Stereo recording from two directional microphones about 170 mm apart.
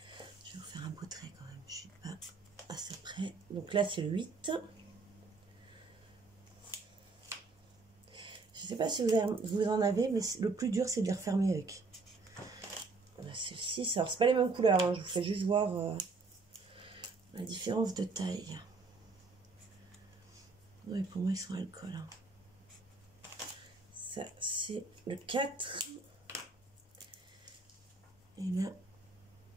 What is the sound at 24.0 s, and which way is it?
Speech, 30° right (ahead or behind).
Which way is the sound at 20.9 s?
20° right (ahead or behind).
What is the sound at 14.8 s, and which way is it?
Speech, 30° right (ahead or behind).